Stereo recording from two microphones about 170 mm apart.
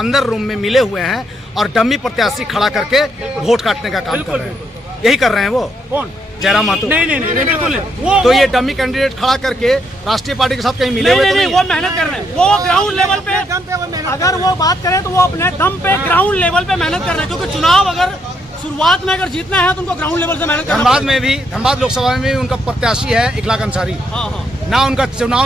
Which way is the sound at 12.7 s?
5° left (ahead or behind).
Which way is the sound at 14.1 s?
20° left (ahead or behind).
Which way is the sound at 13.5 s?
15° right (ahead or behind).